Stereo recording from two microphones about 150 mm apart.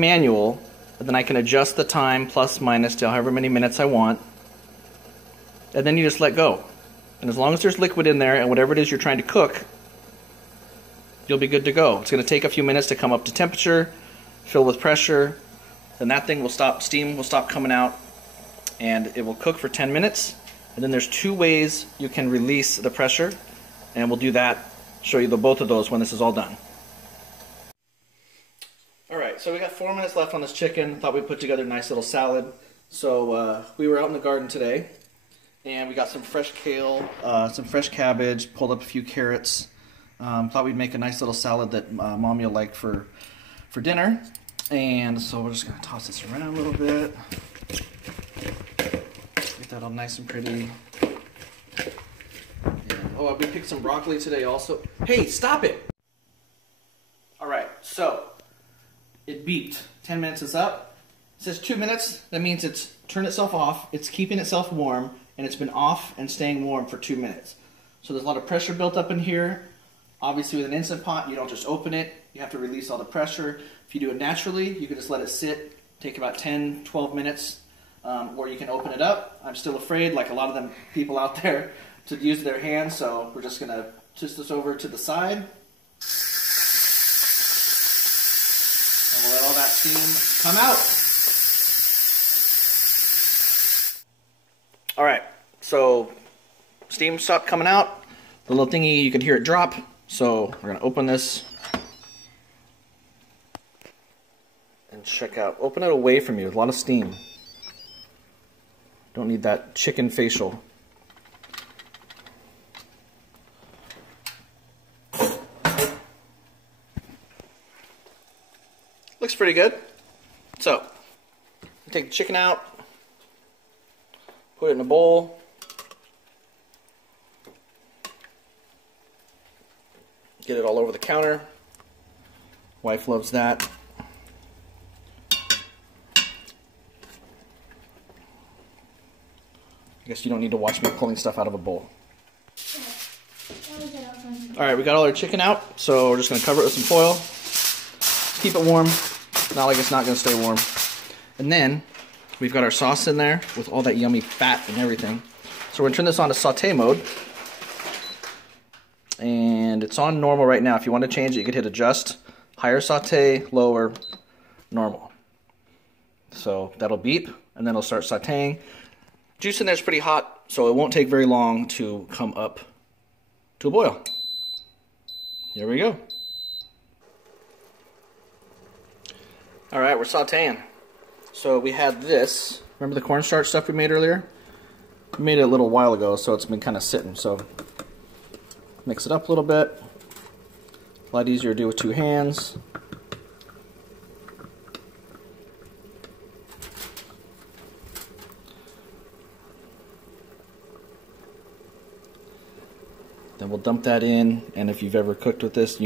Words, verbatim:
manual, and then I can adjust the time plus minus to however many minutes I want, and then you just let go. And as long as there's liquid in there and whatever it is you're trying to cook, you'll be good to go. It's going to take a few minutes to come up to temperature, fill with pressure, then that thing will stop, steam will stop coming out, and it will cook for ten minutes. And then there's two ways you can release the pressure, and we'll do that, show you the both of those when this is all done. Alright, so we got four minutes left on this chicken. Thought we'd put together a nice little salad. So uh, we were out in the garden today, and we got some fresh kale, uh, some fresh cabbage, pulled up a few carrots. Um, thought we'd make a nice little salad that uh, Mommy will like for, for dinner. And so we're just going to toss this around a little bit. Get that all nice and pretty. And, oh, we picked some broccoli today also. Hey, stop it! Alright, so it beeped. ten minutes is up. It says two minutes. That means it's turned itself off. It's keeping itself warm, and it's been off and staying warm for two minutes. So there's a lot of pressure built up in here. Obviously with an Instant Pot, you don't just open it. You have to release all the pressure. If you do it naturally, you can just let it sit, take about ten, twelve minutes, um, or you can open it up. I'm still afraid, like a lot of them people out there, to use their hands, so we're just going to twist this over to the side. And we'll let all that steam come out. Alright, so steam stopped coming out. The little thingy, you can hear it drop. So we're going to open this and check out. Open it away from you, a lot of steam. Don't need that chicken facial. Looks pretty good. So, take the chicken out, put it in a bowl. Get it all over the counter. Wife loves that. I guess you don't need to watch me pulling stuff out of a bowl. Alright, we got all our chicken out, so we're just going to cover it with some foil. Keep it warm. Not like it's not going to stay warm. And then, we've got our sauce in there with all that yummy fat and everything. So we're going to turn this on to saute mode. And it's on normal right now. If you want to change it, you could hit adjust, higher saute, lower, normal. So that'll beep, and then it'll start sauteing. Juice in there is pretty hot, so it won't take very long to come up to a boil. Here we go. Alright, we're sauteing. So we had this. Remember the cornstarch stuff we made earlier? We made it a little while ago, so it's been kind of sitting. So mix it up a little bit. A lot easier to do with two hands. Then we'll dump that in, and if you've ever cooked with this, you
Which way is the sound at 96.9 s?
15° left (ahead or behind).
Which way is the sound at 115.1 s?
55° right (ahead or behind).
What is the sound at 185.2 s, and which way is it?
Speech, 30° right (ahead or behind).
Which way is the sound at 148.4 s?
20° left (ahead or behind).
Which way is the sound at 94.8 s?
10° left (ahead or behind).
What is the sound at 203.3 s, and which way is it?
Speech, 30° right (ahead or behind).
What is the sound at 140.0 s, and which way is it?
Speech, 35° right (ahead or behind).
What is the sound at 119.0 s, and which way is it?
Speech, 10° left (ahead or behind).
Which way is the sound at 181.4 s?
35° right (ahead or behind).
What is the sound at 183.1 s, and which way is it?
Speech, 30° right (ahead or behind).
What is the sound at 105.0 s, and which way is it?
Speech, 25° right (ahead or behind).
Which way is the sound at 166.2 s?
5° left (ahead or behind).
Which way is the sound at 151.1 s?
25° left (ahead or behind).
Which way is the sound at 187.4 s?
15° right (ahead or behind).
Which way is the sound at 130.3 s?
40° right (ahead or behind).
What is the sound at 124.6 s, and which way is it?
Speech, 35° right (ahead or behind).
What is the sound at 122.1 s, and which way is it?
Speech, 45° right (ahead or behind).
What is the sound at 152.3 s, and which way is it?
Speech, 20° left (ahead or behind).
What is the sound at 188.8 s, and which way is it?
Speech, 30° right (ahead or behind).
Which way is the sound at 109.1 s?
20° right (ahead or behind).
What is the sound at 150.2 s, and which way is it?
Speech, 5° left (ahead or behind).